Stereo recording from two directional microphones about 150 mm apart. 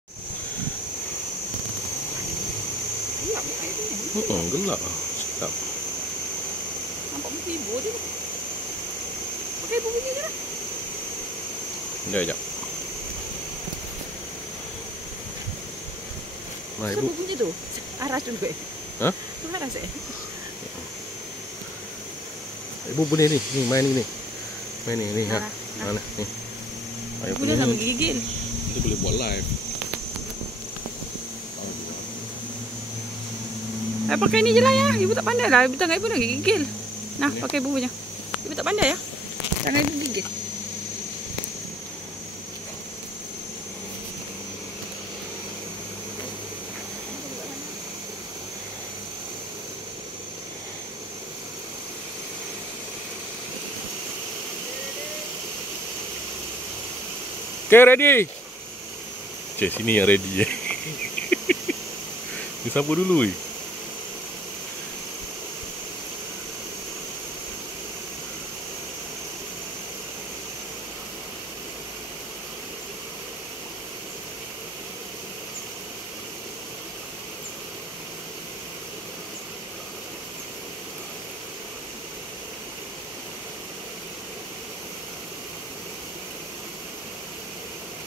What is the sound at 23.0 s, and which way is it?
Speech, 20° left (ahead or behind).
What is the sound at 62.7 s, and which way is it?
Speech, 5° left (ahead or behind).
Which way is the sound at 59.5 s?
10° left (ahead or behind).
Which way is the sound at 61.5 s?
10° left (ahead or behind).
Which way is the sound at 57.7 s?
15° left (ahead or behind).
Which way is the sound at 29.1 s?
90° left.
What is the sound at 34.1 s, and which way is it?
Speech, centre (ahead or behind).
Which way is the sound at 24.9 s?
20° left (ahead or behind).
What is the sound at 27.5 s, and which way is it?
Cricket, 15° right (ahead or behind).